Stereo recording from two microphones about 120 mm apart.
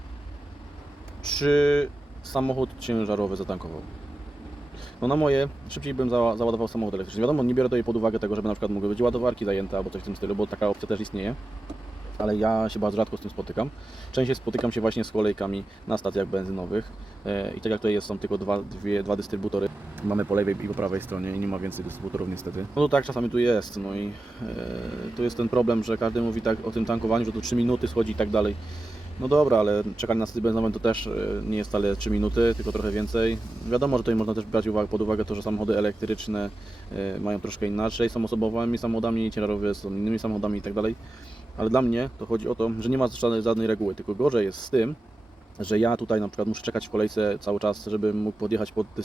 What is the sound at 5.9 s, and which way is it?
Speech, 5° left (ahead or behind).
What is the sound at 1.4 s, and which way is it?
Speech, 5° left (ahead or behind).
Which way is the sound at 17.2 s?
15° left (ahead or behind).